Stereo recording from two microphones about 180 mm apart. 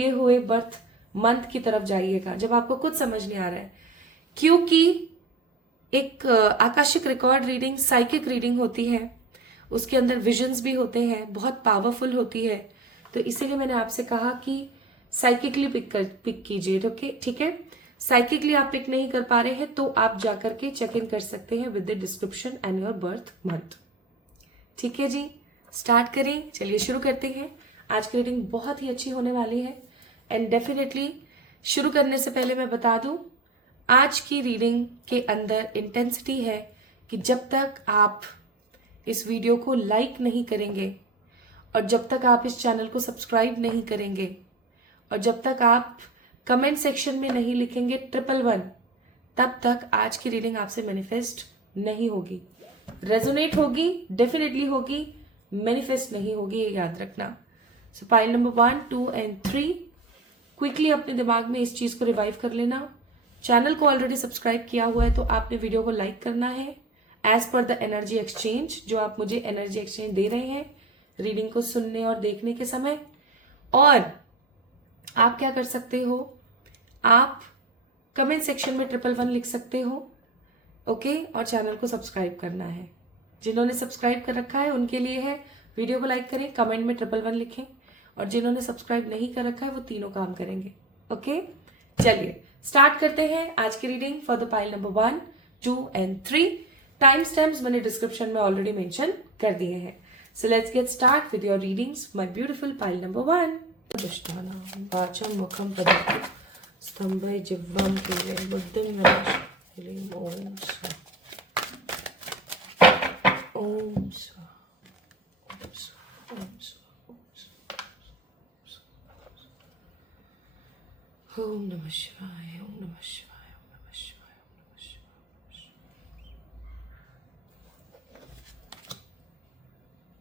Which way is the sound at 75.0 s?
50° right (ahead or behind).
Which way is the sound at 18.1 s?
60° right (ahead or behind).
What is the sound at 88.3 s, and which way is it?
Speech, 50° right (ahead or behind).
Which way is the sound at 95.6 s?
50° right (ahead or behind).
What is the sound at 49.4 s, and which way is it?
A woman's voice, 55° right (ahead or behind).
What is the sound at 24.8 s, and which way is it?
Speech, 35° right (ahead or behind).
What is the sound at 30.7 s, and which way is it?
A woman's voice, 60° right (ahead or behind).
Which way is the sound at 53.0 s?
25° right (ahead or behind).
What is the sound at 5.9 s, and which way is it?
A woman's voice, 60° right (ahead or behind).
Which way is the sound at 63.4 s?
50° right (ahead or behind).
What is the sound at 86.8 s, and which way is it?
Speech, 30° right (ahead or behind).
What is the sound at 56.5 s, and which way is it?
A woman's voice, 45° right (ahead or behind).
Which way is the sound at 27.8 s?
35° right (ahead or behind).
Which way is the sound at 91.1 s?
40° right (ahead or behind).